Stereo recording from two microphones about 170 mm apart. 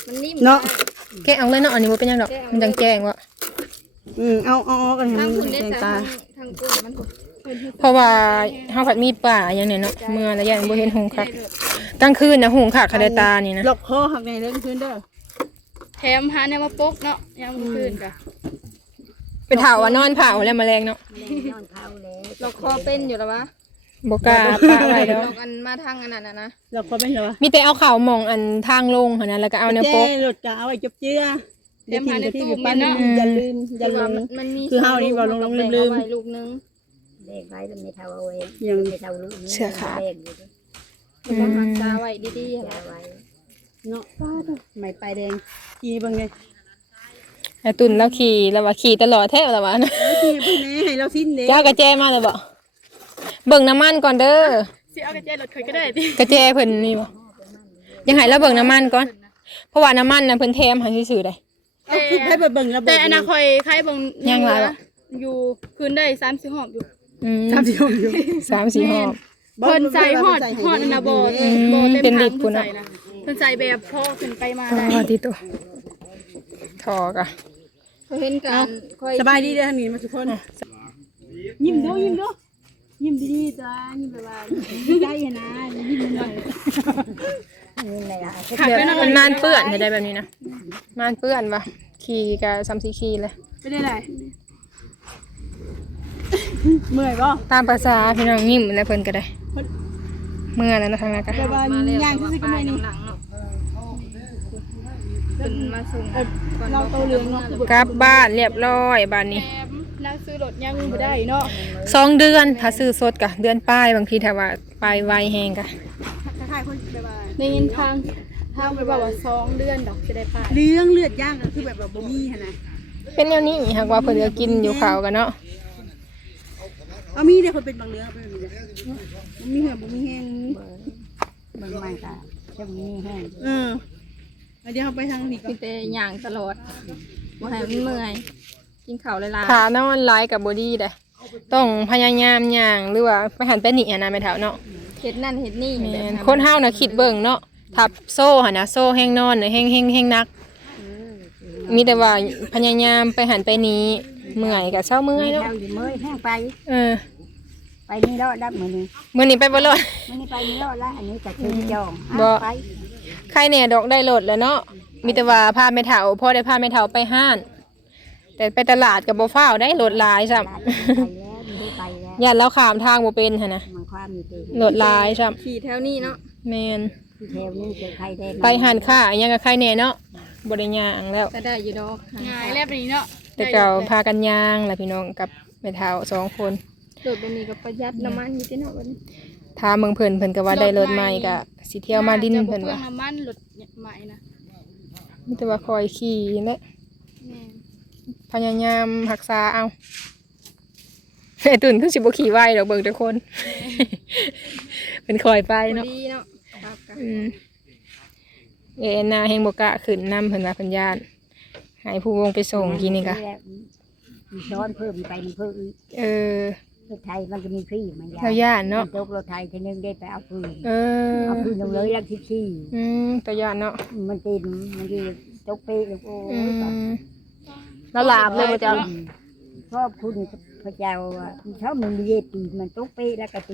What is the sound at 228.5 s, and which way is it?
Speech, 30° left (ahead or behind).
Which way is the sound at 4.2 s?
45° right (ahead or behind).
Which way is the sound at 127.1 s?
90° left.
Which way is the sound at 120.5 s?
90° left.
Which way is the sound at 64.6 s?
85° left.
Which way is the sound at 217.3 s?
Centre (ahead or behind).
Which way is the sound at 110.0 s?
50° right (ahead or behind).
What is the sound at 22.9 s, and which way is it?
Speech, 90° left.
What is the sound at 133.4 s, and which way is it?
Speech, 90° left.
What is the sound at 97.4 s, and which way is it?
Speech, 20° left (ahead or behind).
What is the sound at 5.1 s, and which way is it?
Speech, 70° left (ahead or behind).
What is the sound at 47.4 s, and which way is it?
Speech, 30° left (ahead or behind).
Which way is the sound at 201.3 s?
20° left (ahead or behind).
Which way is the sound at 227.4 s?
30° left (ahead or behind).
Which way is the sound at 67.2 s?
35° left (ahead or behind).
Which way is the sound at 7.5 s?
25° left (ahead or behind).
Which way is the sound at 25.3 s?
90° left.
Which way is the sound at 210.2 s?
20° left (ahead or behind).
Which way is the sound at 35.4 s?
90° left.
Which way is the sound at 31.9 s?
70° left (ahead or behind).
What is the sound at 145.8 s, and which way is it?
A woman's voice, 20° left (ahead or behind).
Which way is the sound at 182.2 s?
75° left (ahead or behind).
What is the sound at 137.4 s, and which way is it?
A woman's voice, 10° right (ahead or behind).